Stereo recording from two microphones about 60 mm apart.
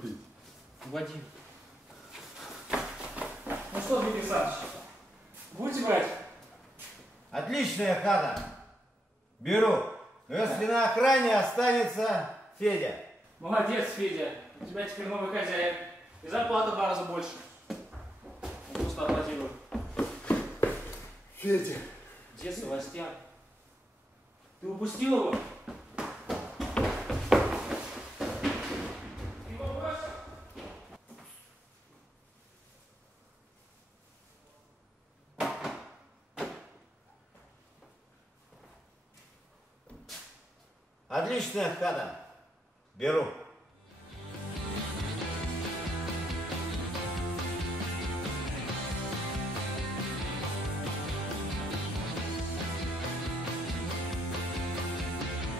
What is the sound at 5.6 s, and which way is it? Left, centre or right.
Speech, right.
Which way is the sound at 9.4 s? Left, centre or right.
Centre.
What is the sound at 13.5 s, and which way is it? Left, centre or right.
A man's voice, centre.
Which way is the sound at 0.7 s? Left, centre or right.
Centre.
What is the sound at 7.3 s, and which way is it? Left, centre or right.
A man's voice, centre.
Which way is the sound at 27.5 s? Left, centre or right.
Centre.